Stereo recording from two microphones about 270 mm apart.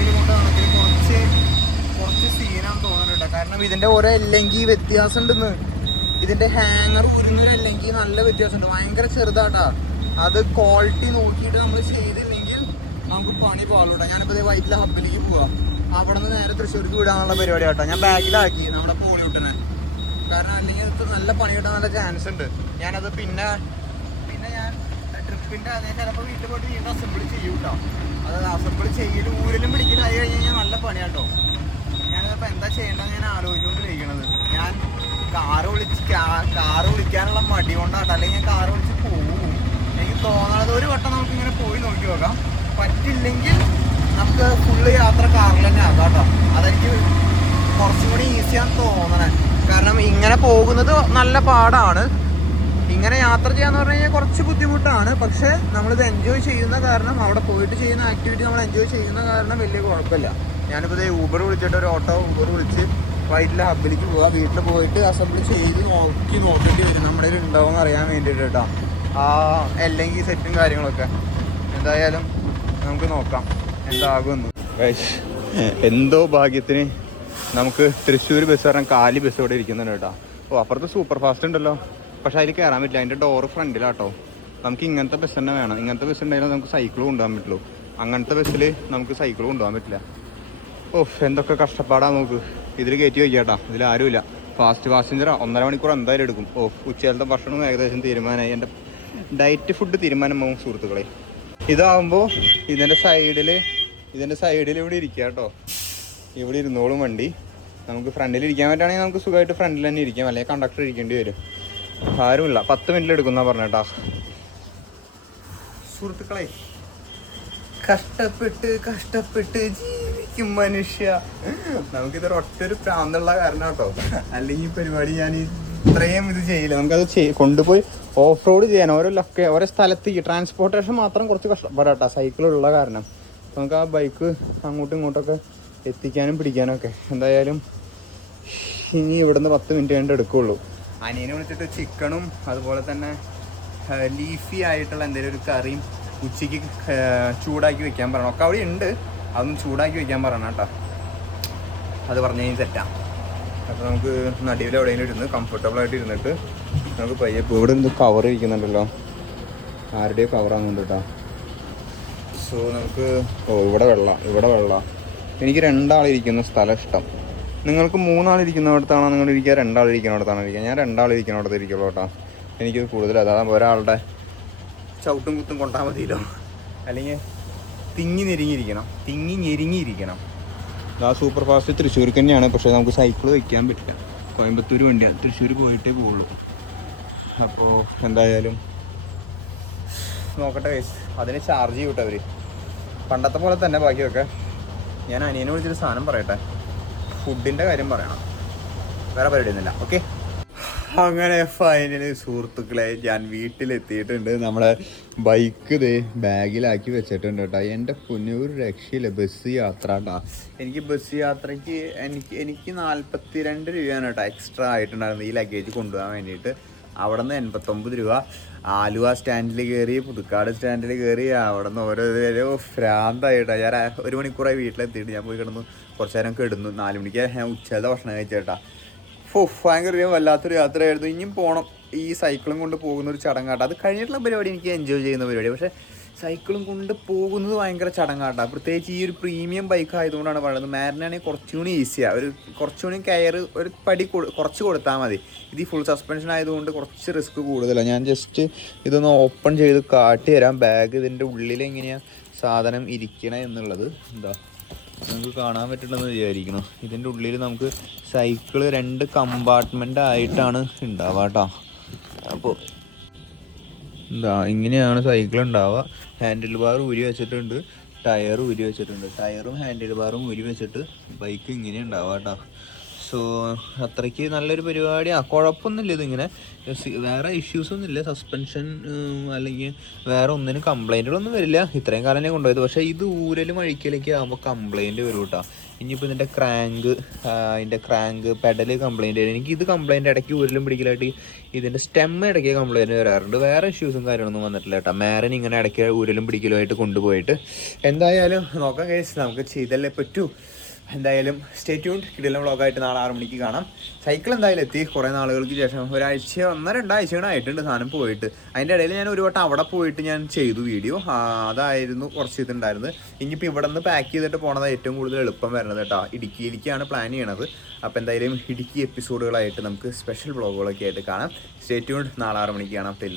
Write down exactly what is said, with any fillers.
കുറച്ച് കുറച്ച് സീനാന്ന് തോന്നുന്നുണ്ട്. കാരണം ഇതിന്റെ ഓരോ എല്ലെങ്കിൽ വ്യത്യാസം ഉണ്ടെന്ന്. ഇതിന്റെ ഹാങ്ങർ ഉരുന്നൊരു അല്ലെങ്കിൽ നല്ല വ്യത്യാസമുണ്ട്, ഭയങ്കര ചെറുതാട്ടാ. അത് ക്വാളിറ്റി നോക്കിയിട്ട് നമ്മൾ ചെയ്തില്ലെങ്കിൽ നമുക്ക് പണി പോകാറുണ്ട്. ഞാനിപ്പോൾ വൈറ്റിലെ ഹബ്ബിലേക്ക് പോവാം, അവിടെ നിന്ന് നേരെ തൃശ്ശൂർക്ക് വിടാനുള്ള പരിപാടി ആട്ടോ. ഞാൻ ബാഗിലാക്കി നമ്മുടെ പോളിവുട്ടിനെ, കാരണം അല്ലെങ്കിൽ അത് നല്ല പണി കിട്ടാൻ നല്ല ചാൻസ് ഉണ്ട്. ഞാനത് പിന്നെ പിന്നെ ഞാൻ ട്രിപ്പിൻ്റെ അതേ ചിലപ്പോൾ വീട്ടിൽ പോയിട്ട് വീണ്ടും അസംബിൾ ചെയ്യും കേട്ടോ. അത് അസംബിൾ ചെയ്യലും ഊരലും പിടിക്കലായി കഴിഞ്ഞ് കഴിഞ്ഞാൽ നല്ല പണിയാട്ടോ. ഞാനിപ്പോൾ എന്താ ചെയ്യേണ്ടതെന്ന് ഞാൻ ആലോചിച്ചുകൊണ്ടിരിക്കണത്. ഞാൻ കാറ് വിളിച്ച് കാറ് വിളിക്കാനുള്ള മടി കൊണ്ടാട്ടോ, അല്ലെങ്കിൽ ഞാൻ കാറ് വിളിച്ച് പോകും. എനിക്ക് തോന്നണത് ഒരു വട്ടം നമുക്കിങ്ങനെ പോയി നോക്കി നോക്കാം, പറ്റില്ലെങ്കിൽ നമുക്ക് ഫുള്ള് യാത്ര കാറിൽ തന്നെ ആക്കാം കേട്ടോ. അതെനിക്ക് കുറച്ചും കൂടി ഈസിയാന്ന് തോന്നണേ. കാരണം ഇങ്ങനെ പോകുന്നത് നല്ല പാടാണ്, ഇങ്ങനെ യാത്ര ചെയ്യാന്ന് പറഞ്ഞു കഴിഞ്ഞാൽ കുറച്ച് ബുദ്ധിമുട്ടാണ്. പക്ഷെ നമ്മളിത് എൻജോയ് ചെയ്യുന്ന കാരണം, അവിടെ പോയിട്ട് ചെയ്യുന്ന ആക്ടിവിറ്റി നമ്മൾ എൻജോയ് ചെയ്യുന്ന കാരണം വലിയ കുഴപ്പമില്ല. ഞാനിപ്പോൾ ഇതേ ഊബർ വിളിച്ചിട്ട് ഒരു ഓട്ടോ ഊബർ വിളിച്ച് വൈറ്റിലെ ഹബ്ബിലേക്ക് പോവാം. വീട്ടിൽ പോയിട്ട് അസംബിൾ ചെയ്ത് നോക്കി നോക്കേണ്ടി വരും നമ്മുടെ കയ്യിൽ ഉണ്ടാവും അറിയാൻ വേണ്ടിയിട്ട് കേട്ടോ. ആ അല്ലെങ്കിൽ സെറ്റും കാര്യങ്ങളൊക്കെ എന്തായാലും നമുക്ക് നോക്കാം എന്താകുമെന്ന്. എന്തോ ഭാഗ്യത്തിന് നമുക്ക് തൃശ്ശൂർ ബസ് പറഞ്ഞാൽ കാലി ബസ് ഇവിടെ ഇരിക്കുന്നുണ്ട് കേട്ടോ. ഓ അപ്പുറത്ത് സൂപ്പർ ഫാസ്റ്റ് ഉണ്ടല്ലോ, പക്ഷെ അതിൽ കയറാൻ പറ്റില്ല, അതിൻ്റെ ഡോറ് ഫ്രണ്ടിലാട്ടോ. നമുക്ക് ഇങ്ങനത്തെ ബസ് തന്നെ വേണം. ഇങ്ങനത്തെ ബസ് ഉണ്ടെങ്കിൽ നമുക്ക് സൈക്കിൾ കൊണ്ടുപോകാൻ പറ്റുള്ളൂ, അങ്ങനത്തെ ബസ്സിൽ നമുക്ക് സൈക്കിൾ കൊണ്ടുപോകാൻ പറ്റില്ല. ഓ എന്തൊക്കെ കഷ്ടപ്പാടാണ് നോക്ക്. ഇതിൽ കയറ്റി വയ്ക്കാട്ടാ, ഇതിൽ ആരുമില്ല. ഫാസ്റ്റ് പാസഞ്ചറാ, ഒന്നര മണിക്കൂർ എന്തായാലും എടുക്കും. ഓ ഉച്ചയിലത്തെ ഭക്ഷണം ഏകദേശം തീരുമാനമായി. എൻ്റെ ഡയറ്റ് ഫുഡ് തീരുമാനമാവും സുഹൃത്തുക്കളെ. ഇതാകുമ്പോൾ ഇതിൻ്റെ സൈഡിൽ ഇതിൻ്റെ സൈഡിൽ ഇവിടെ ഇരിക്കുക കേട്ടോ. ഇവിടെ ഇരുന്നോളും വണ്ടി. നമുക്ക് ഫ്രണ്ടിൽ ഇരിക്കാൻ പറ്റുകയാണെങ്കിൽ നമുക്ക് സുഖമായിട്ട് ഫ്രണ്ടിൽ തന്നെ ഇരിക്കാം, അല്ലെങ്കിൽ കണ്ടക്ടർ ഇരിക്കേണ്ടി വരും. ആരുമില്ല, പത്ത് മിനിറ്റ് എടുക്കുന്ന പറഞ്ഞേട്ടാ സുഹൃത്തുക്കളെ. കഷ്ടപ്പെട്ട് കഷ്ടപ്പെട്ട് ജീവിക്കും മനുഷ്യ. നമുക്കിതൊരു ഒറ്റൊരു പ്രാന്തുള്ള കാരണം കേട്ടോ, അല്ലെങ്കിൽ ഈ പരിപാടി ഞാൻ ഇത്രയും ഇത് ചെയ്യില്ല. നമുക്കത് ചെയ് കൊണ്ടുപോയി ഓഫ് റോഡ് ചെയ്യാൻ ഓരോ ലൊക്കെ ഓരോ സ്ഥലത്തേക്ക് ട്രാൻസ്പോർട്ടേഷൻ മാത്രം കുറച്ച് കഷ്ടപ്പെടാട്ടോ സൈക്കിളുള്ള കാരണം. നമുക്ക് ആ ബൈക്ക് അങ്ങോട്ടും ഇങ്ങോട്ടൊക്കെ എത്തിക്കാനും പിടിക്കാനൊക്കെ. എന്തായാലും ഇനി ഇവിടുന്ന് പത്ത് മിനിറ്റ് കഴിഞ്ഞിട്ട് എടുക്കുകയുള്ളൂ. അനിയനെ വിളിച്ചിട്ട് ചിക്കണും അതുപോലെ തന്നെ ലീഫി ആയിട്ടുള്ള എന്തെങ്കിലും ഒരു കറിയും ഉച്ചയ്ക്ക് ചൂടാക്കി വെക്കാൻ പറയണം. ഒക്കെ അവിടെ ഉണ്ട്, അതൊന്നും ചൂടാക്കി വെക്കാൻ പറയണം കേട്ടോ. അത് പറഞ്ഞു കഴിഞ്ഞാൽ സെറ്റാണ്. അപ്പോൾ നമുക്ക് നടുവിൽ എവിടെയെങ്കിലും ഇരുന്ന് കംഫർട്ടബിളായിട്ട് ഇരുന്നിട്ട് നമുക്ക് പയ്യെ ഇപ്പോൾ ഇവിടെ നിന്ന് കവർ ഇരിക്കുന്നുണ്ടല്ലോ, ആരുടെയോ കവറാകുന്നുണ്ട് കേട്ടോ. സോ നമുക്ക് ഓ ഇവിടെ വെള്ളം ഇവിടെ വെള്ളം എനിക്ക് രണ്ടാളിരിക്കുന്ന സ്ഥലം ഇഷ്ടം. നിങ്ങൾക്ക് മൂന്നാളിരിക്കുന്നിടത്താണോ നിങ്ങൾ ഇരിക്കുക, രണ്ടാളിരിക്കുന്നിടത്താണോ ഇരിക്കുക? ഞാൻ രണ്ടാളിരിക്കുന്നിടത്ത് ഇരിക്കുള്ളൂ കേട്ടോ. എനിക്കത് കൂടുതൽ അതാകുമ്പോൾ ഒരാളുടെ ചവിട്ടും കുത്തും കൊണ്ടാൽ മതിയല്ലോ, അല്ലെങ്കിൽ തിങ്ങി ഞെരിങ്ങിയിരിക്കണം തിങ്ങി ഞെരിങ്ങിയിരിക്കണം. ആ സൂപ്പർ ഫാസ്റ്റ് തൃശ്ശൂർക്ക് തന്നെയാണ്, പക്ഷേ നമുക്ക് സൈക്കിൾ വയ്ക്കാൻ പറ്റില്ല. കോയമ്പത്തൂർ വണ്ടിയാണ്, തൃശ്ശൂർ പോയിട്ടേ പോവുള്ളൂ. അപ്പോൾ എന്തായാലും നോക്കട്ടെ ഗൈസ്. അതിന് ചാർജ് ചെയ്യൂട്ടെ അവർ, പണ്ടത്തെ പോലെ തന്നെ ബാക്കിയൊക്കെ. ഞാൻ അനിയനെ വിളിച്ചൊരു സാധനം പറയട്ടെ, ഫുഡിൻ്റെ കാര്യം പറയണം, വേറെ പരിപാടിയൊന്നുമില്ല. ഓക്കെ, അങ്ങനെ ഫൈനലി സുഹൃത്തുക്കളെ ഞാൻ വീട്ടിലെത്തിയിട്ടുണ്ട്. നമ്മളെ ബൈക്ക് ഇതേ ബാഗിലാക്കി വെച്ചിട്ടുണ്ട് കേട്ടോ. എൻ്റെ പൊന്നെ ഒരു രക്ഷയില്ല ബസ് യാത്ര കേട്ടോ. എനിക്ക് ബസ് യാത്രയ്ക്ക് എനിക്ക് എനിക്ക് നാൽപ്പത്തി രണ്ട് രൂപയാണ് കേട്ടോ എക്സ്ട്രാ ആയിട്ടുണ്ടായിരുന്നു ഈ ലഗേജ് കൊണ്ടുപോകാൻ വേണ്ടിയിട്ട്. അവിടെ നിന്ന് എൺപത്തൊമ്പത് രൂപ. ആലുവ സ്റ്റാൻഡിൽ കയറി, പുതുക്കാട് സ്റ്റാൻഡിൽ കയറി, അവിടെ നിന്ന് ഓരോ ഭ്രാന്തായിട്ടാണ്. ഞാൻ ഒരു മണിക്കൂറായി വീട്ടിലെത്തിയിട്ട് ഞാൻ പോയി കിടന്നു, കുറച്ച് നേരം കിടന്നു. നാല് മണിക്ക് ഞാൻ ഉച്ചയിലത്തെ ഭക്ഷണം കഴിച്ചേട്ടാ. ഫോ ഭയങ്കര വല്ലാത്തൊരു യാത്രയായിരുന്നു. ഇനിയും പോകണം. ഈ സൈക്കിളും കൊണ്ട് പോകുന്ന ഒരു ചടങ്ങാട്ടോ. അത് കഴിഞ്ഞിട്ടുള്ള പരിപാടി എനിക്ക് എൻജോയ് ചെയ്യുന്ന പരിപാടി, പക്ഷേ സൈക്കിളും കൊണ്ട് പോകുന്നത് ഭയങ്കര ചടങ്ങാട്ടോ. പ്രത്യേകിച്ച് ഈ ഒരു പ്രീമിയം ബൈക്ക് ആയതുകൊണ്ടാണ് പറയുന്നത്. മാരിനാണെങ്കിൽ കുറച്ചുകൂടി ഈസിയാണ്, ഒരു കുറച്ചുകൂടി കെയർ ഒരു പടി കുറച്ച് കൊടുത്താൽ മതി. ഇത് ഈ ഫുൾ സസ്പെൻഷൻ ആയതുകൊണ്ട് കുറച്ച് റിസ്ക് കൂടുതലാണ്. ഞാൻ ജസ്റ്റ് ഇതൊന്ന് ഓപ്പൺ ചെയ്ത് കാട്ടി തരാം. ബാഗ് ഇതിൻ്റെ ഉള്ളിൽ എങ്ങനെയാണ് സാധനം ഇരിക്കണേ എന്നുള്ളത് എന്താ നമുക്ക് കാണാൻ പറ്റുണ്ടെന്ന് വിചാരിക്കണം. ഇതിൻ്റെ ഉള്ളിൽ നമുക്ക് സൈക്കിള് രണ്ട് കമ്പാർട്ട്മെൻ്റ് ആയിട്ടാണ് ഉണ്ടാവുക കേട്ടോ. അപ്പോൾ എന്താ ഇങ്ങനെയാണ് സൈക്കിൾ ഉണ്ടാവുക. ഹാൻഡിൽ ബാർ ഊരി വെച്ചിട്ടുണ്ട്, ടയർ ഊരി വെച്ചിട്ടുണ്ട്. ടയറും ഹാൻഡിൽ ബാറും ഊരി വെച്ചിട്ട് ബൈക്ക് ഇങ്ങനെ ഉണ്ടാവുക കേട്ടോ. സോ അത്രയ്ക്ക് നല്ലൊരു പരിപാടിയാണ്. കുഴപ്പമൊന്നുമില്ല ഇതിങ്ങനെ, വേറെ ഇഷ്യൂസൊന്നും ഇല്ല. സസ്പെൻഷൻ അല്ലെങ്കിൽ വേറെ ഒന്നിനും കംപ്ലൈൻറ്റുകളൊന്നും വരില്ല. ഇത്രയും കാലം ഞാൻ കൊണ്ടുപോയത്. പക്ഷേ ഇത് ഊരലും അഴിക്കലേക്ക് ആകുമ്പോൾ കംപ്ലൈൻറ്റ് വരും കേട്ടോ. ഇനിയിപ്പോൾ ഇതിൻ്റെ ക്രാങ്ക് അതിൻ്റെ ക്രാങ്ക് പെഡൽ കംപ്ലൈൻറ്റ് വരും. എനിക്ക് ഇത് കംപ്ലൈൻറ്റ് ഇടയ്ക്ക് ഊരലും പിടിക്കലായിട്ട് ഇതിൻ്റെ സ്റ്റെമ്മ് ഇടയ്ക്ക് കംപ്ലൈൻറ്റ് വരാറുണ്ട്. വേറെ ഇഷ്യൂസും കാര്യങ്ങളൊന്നും വന്നിട്ടില്ല കേട്ടോ. മാരൻ ഇങ്ങനെ ഇടയ്ക്ക് ഊരലും പിടിക്കലുമായിട്ട് കൊണ്ടുപോയിട്ട് എന്തായാലും നോക്കാം കേസ്, നമുക്ക് ചെയ്തല്ലേ പറ്റൂ. എന്തായാലും സ്റ്റേ ട്യൂൺഡ്. കിടിലൻ വ്ളോഗായിട്ട് നാളെ ആറ് മണിക്ക് കാണാം. സൈക്കിൾ എന്തായാലും എത്തി. കുറേ നാളുകൾക്ക് ശേഷം ഒരാഴ്ച ഒന്നര രണ്ടാഴ്ചകളായിട്ടുണ്ട് സാധനം പോയിട്ട്. അതിൻ്റെ ഇടയിൽ ഞാൻ ഒരു വട്ടം അവിടെ പോയിട്ട് ഞാൻ ചെയ്തു വീഡിയോ. അതായിരുന്നു കുറച്ച് ഇതുണ്ടായിരുന്നത്. ഇനിയിപ്പോൾ ഇവിടെ നിന്ന് പാക്ക് ചെയ്തിട്ട് പോണത് ഏറ്റവും കൂടുതൽ എളുപ്പം വരുന്നത് കേട്ടോ. ഇടുക്കിയിലേക്കാണ് പ്ലാൻ ചെയ്യണത്. അപ്പോൾ എന്തായാലും ഇടുക്കി എപ്പിസോഡുകളായിട്ട് നമുക്ക് സ്പെഷ്യൽ വ്ളോഗുകളൊക്കെ ആയിട്ട് കാണാം. Stay tuned. നാളെ ആറ് മണിക്ക് കാണാം.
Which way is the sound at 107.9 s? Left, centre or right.
Centre.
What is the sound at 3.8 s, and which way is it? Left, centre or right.
Speech, centre.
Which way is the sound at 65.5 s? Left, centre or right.
Centre.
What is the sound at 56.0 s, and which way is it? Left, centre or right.
Speech, centre.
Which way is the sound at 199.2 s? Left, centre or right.
Centre.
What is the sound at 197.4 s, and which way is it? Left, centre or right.
Speech, centre.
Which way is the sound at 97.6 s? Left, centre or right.
Centre.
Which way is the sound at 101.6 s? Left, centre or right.
Centre.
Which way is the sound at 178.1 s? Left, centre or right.
Right.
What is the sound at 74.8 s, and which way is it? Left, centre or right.
Speech, centre.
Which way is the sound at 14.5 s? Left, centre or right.
Centre.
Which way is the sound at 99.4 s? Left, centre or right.
Centre.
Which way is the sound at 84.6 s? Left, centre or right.
Centre.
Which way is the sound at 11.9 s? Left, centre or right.
Centre.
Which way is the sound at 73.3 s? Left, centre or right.
Centre.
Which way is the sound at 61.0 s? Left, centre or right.
Centre.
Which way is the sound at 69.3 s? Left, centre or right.
Centre.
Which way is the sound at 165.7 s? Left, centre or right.
Right.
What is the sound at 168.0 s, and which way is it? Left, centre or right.
Speech, centre.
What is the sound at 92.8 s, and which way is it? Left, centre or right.
Speech, centre.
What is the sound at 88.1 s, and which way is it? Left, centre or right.
Speech, centre.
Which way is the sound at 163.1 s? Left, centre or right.
Right.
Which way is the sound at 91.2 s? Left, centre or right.
Centre.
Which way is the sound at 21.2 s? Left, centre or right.
Centre.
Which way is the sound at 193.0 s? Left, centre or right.
Centre.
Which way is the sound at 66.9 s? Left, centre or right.
Centre.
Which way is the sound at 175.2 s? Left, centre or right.
Centre.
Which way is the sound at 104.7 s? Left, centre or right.
Centre.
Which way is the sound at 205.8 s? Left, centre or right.
Right.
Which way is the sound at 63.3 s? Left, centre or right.
Centre.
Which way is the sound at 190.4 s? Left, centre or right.
Centre.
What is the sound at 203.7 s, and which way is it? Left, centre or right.
A man's voice, right.